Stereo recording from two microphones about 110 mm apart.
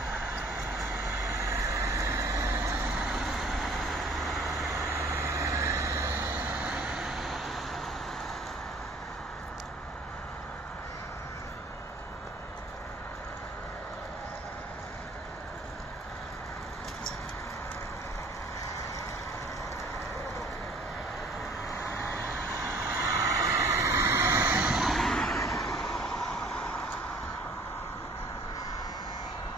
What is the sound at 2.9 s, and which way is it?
Vehicle, 5° right (ahead or behind).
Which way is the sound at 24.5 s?
5° right (ahead or behind).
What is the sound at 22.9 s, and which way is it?
Vehicle, 30° right (ahead or behind).